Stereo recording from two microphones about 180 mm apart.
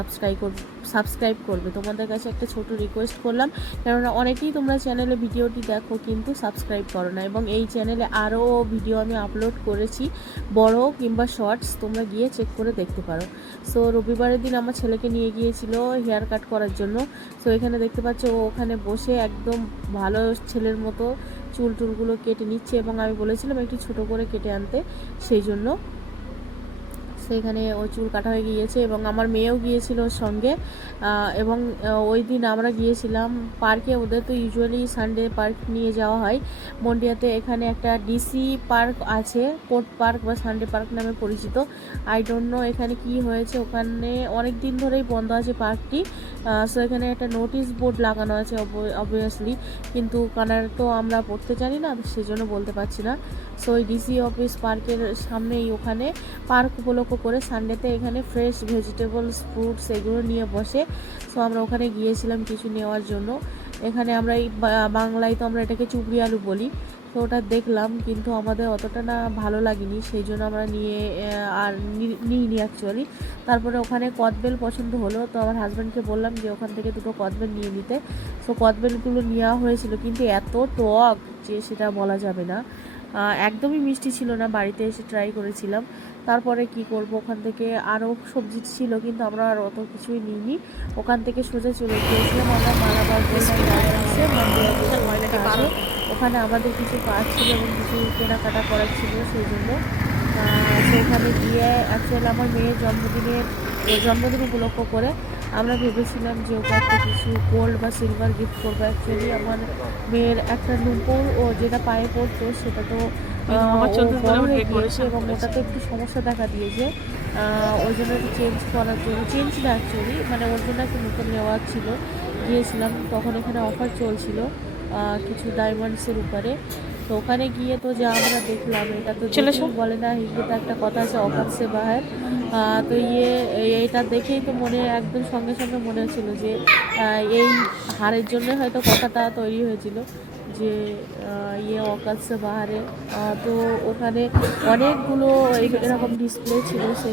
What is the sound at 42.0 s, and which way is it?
Speech, 15° right (ahead or behind).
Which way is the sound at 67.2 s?
10° right (ahead or behind).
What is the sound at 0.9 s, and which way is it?
Speech, 15° right (ahead or behind).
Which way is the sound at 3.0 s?
15° right (ahead or behind).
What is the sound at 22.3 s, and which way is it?
Speech, 15° right (ahead or behind).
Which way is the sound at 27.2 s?
15° right (ahead or behind).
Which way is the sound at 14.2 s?
15° right (ahead or behind).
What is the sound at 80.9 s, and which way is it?
Speech, 10° right (ahead or behind).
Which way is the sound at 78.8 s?
10° right (ahead or behind).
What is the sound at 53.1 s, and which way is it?
Speech, 15° right (ahead or behind).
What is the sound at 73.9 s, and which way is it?
Speech, 10° right (ahead or behind).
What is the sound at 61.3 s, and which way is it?
Speech, 10° right (ahead or behind).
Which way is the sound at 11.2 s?
15° right (ahead or behind).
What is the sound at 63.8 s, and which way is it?
Speech, 15° right (ahead or behind).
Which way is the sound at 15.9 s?
15° right (ahead or behind).